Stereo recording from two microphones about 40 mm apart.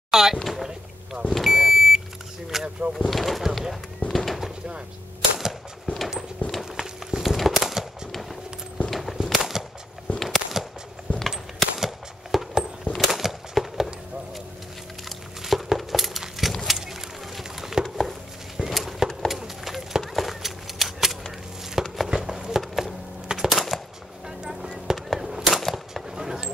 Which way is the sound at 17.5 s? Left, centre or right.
Centre.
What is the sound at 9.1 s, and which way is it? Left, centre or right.
Horse, centre.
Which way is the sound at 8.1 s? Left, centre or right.
Centre.